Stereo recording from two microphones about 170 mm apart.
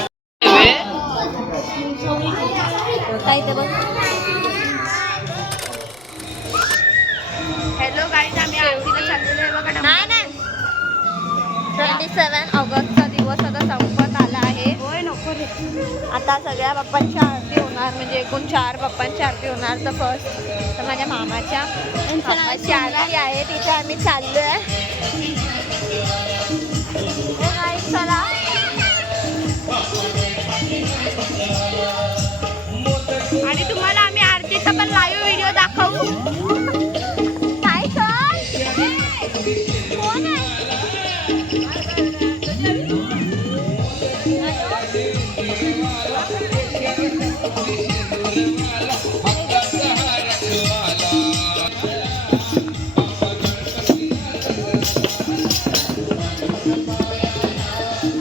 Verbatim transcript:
왜? Hello guys, आम्ही आरतीला चाललेलो आहे बघा. नाही नाही ट्वेंटी सेवन ऑगस्टचा दिवस आता संपत आला आहे. होय नको रे. आता सगळ्या बाप्पांची आरती होणार, म्हणजे एकूण चार बाप्पांची आरती होणार. तर फर्स्ट तर माझ्या मामाच्या बाप्पाची आरती आहे, तिथे आम्ही चाललो आहे. चला आणि तुम्हाला आम्ही आरतीचा पण लाईव्ह व्हिडिओ दाखवू. काय कोण आहे?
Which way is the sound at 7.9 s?
10° left (ahead or behind).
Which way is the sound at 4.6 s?
15° right (ahead or behind).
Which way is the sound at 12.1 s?
5° right (ahead or behind).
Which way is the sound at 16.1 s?
10° right (ahead or behind).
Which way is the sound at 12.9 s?
30° right (ahead or behind).